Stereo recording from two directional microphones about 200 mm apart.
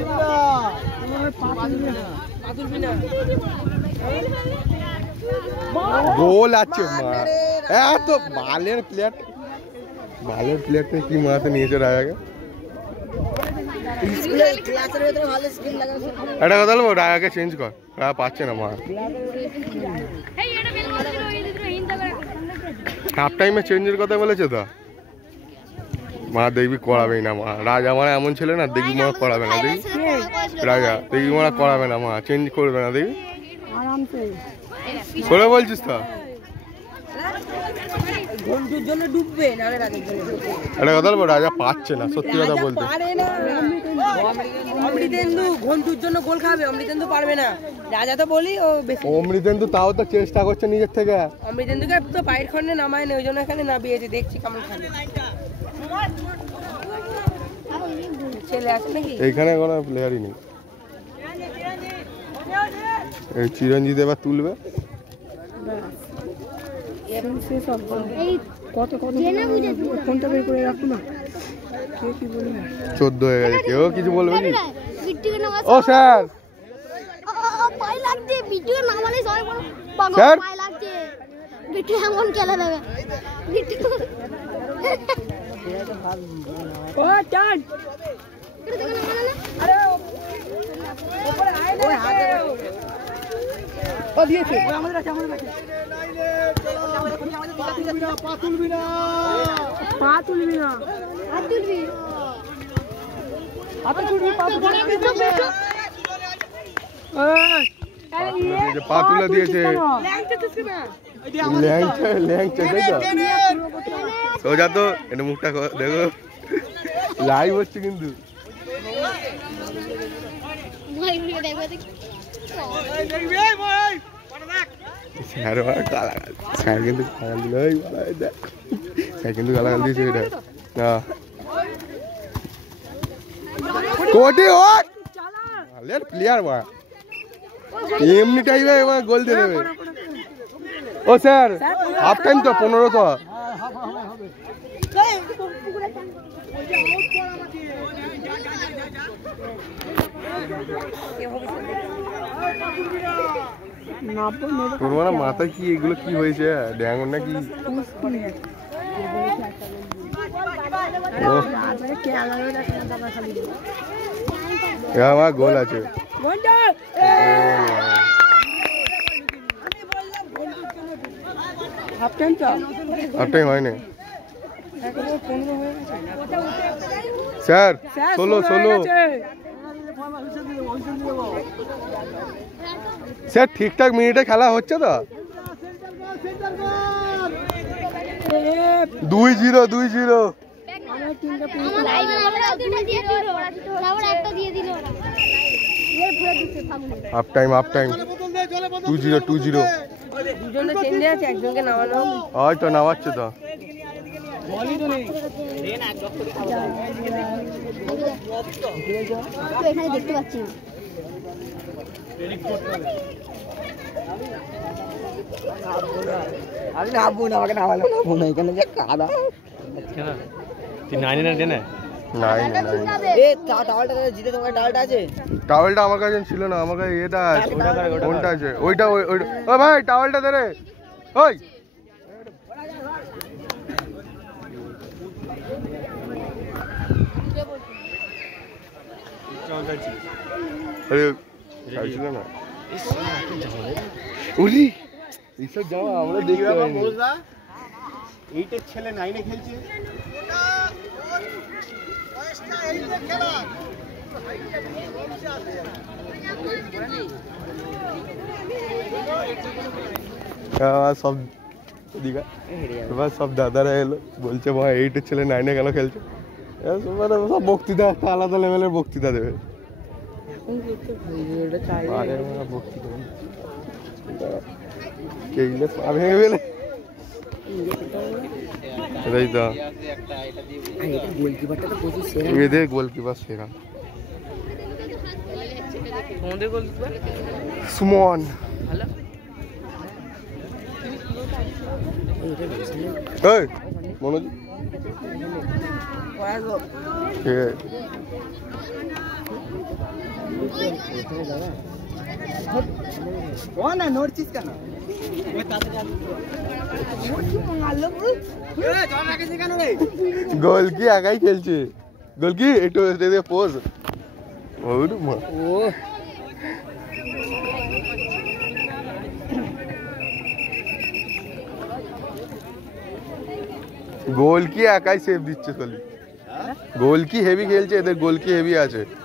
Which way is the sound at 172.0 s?
45° left (ahead or behind).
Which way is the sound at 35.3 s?
Centre (ahead or behind).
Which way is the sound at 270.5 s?
50° right (ahead or behind).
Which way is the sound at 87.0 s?
55° left (ahead or behind).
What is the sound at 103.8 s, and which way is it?
Speech, 35° right (ahead or behind).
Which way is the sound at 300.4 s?
40° right (ahead or behind).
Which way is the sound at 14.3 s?
55° left (ahead or behind).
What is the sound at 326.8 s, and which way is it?
Speech, 5° right (ahead or behind).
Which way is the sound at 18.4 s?
15° right (ahead or behind).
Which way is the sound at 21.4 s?
35° right (ahead or behind).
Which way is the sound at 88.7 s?
45° right (ahead or behind).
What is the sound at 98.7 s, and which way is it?
Speech, 25° right (ahead or behind).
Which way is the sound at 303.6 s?
20° right (ahead or behind).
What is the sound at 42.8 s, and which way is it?
A man's voice, 50° left (ahead or behind).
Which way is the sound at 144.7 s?
30° left (ahead or behind).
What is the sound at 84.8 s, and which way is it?
Speech, 5° right (ahead or behind).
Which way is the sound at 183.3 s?
Centre (ahead or behind).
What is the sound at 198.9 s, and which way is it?
A man's voice, 10° left (ahead or behind).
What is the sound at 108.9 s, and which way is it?
Speech, 20° right (ahead or behind).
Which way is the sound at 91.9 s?
60° left (ahead or behind).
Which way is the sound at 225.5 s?
5° right (ahead or behind).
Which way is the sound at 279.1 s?
5° right (ahead or behind).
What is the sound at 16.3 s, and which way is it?
A man's voice, 10° right (ahead or behind).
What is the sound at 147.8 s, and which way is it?
Chatter, 55° left (ahead or behind).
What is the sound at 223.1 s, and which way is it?
Speech, 50° left (ahead or behind).